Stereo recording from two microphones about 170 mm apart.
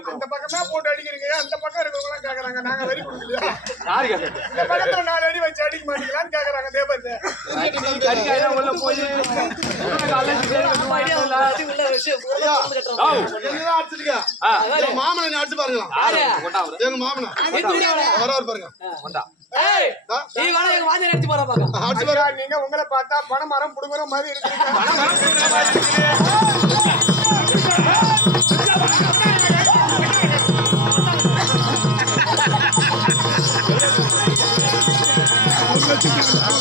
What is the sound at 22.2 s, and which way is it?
Speech, 20° left (ahead or behind).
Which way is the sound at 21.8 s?
Centre (ahead or behind).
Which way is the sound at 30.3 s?
15° right (ahead or behind).